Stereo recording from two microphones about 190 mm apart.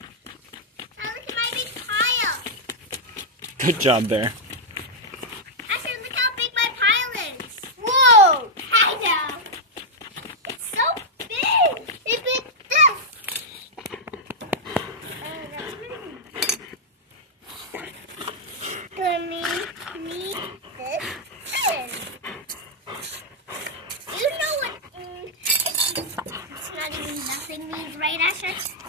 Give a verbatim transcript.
Now look at my big pile. Good job there. Asher, look how big my pile is. Whoa! I know. It's so big. It's like this. Oh, that's really gonna need this. You know what mm, it's, it's not even nothing means, right, Asher?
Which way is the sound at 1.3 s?
90° right.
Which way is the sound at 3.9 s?
30° right (ahead or behind).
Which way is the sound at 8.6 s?
90° right.